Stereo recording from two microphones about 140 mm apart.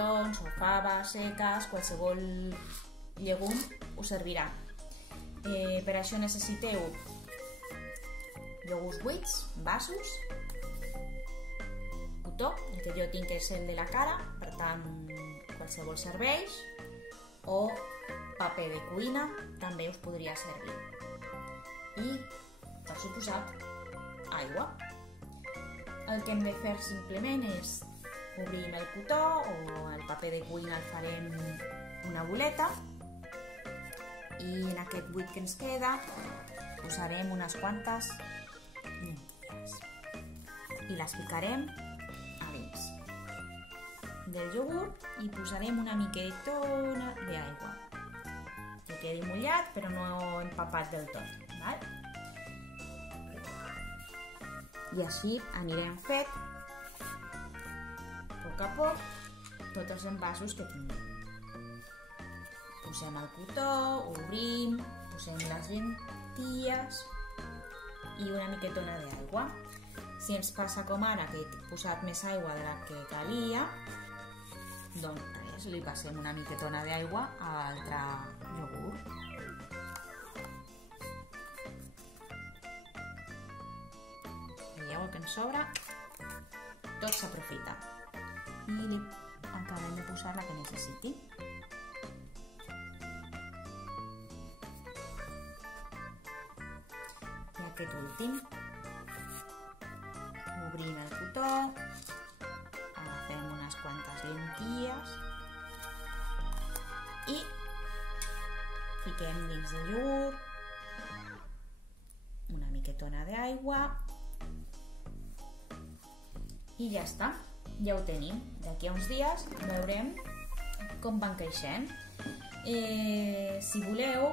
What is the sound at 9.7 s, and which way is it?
Speech, 25° left (ahead or behind).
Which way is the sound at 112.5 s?
50° left (ahead or behind).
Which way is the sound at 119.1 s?
30° left (ahead or behind).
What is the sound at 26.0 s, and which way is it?
Speech, 25° left (ahead or behind).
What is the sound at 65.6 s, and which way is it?
Speech, centre (ahead or behind).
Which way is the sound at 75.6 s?
30° left (ahead or behind).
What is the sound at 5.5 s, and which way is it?
Speech, 25° left (ahead or behind).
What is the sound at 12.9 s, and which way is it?
Speech, 35° left (ahead or behind).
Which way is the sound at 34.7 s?
20° left (ahead or behind).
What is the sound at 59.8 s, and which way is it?
Speech, 25° left (ahead or behind).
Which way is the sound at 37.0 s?
25° left (ahead or behind).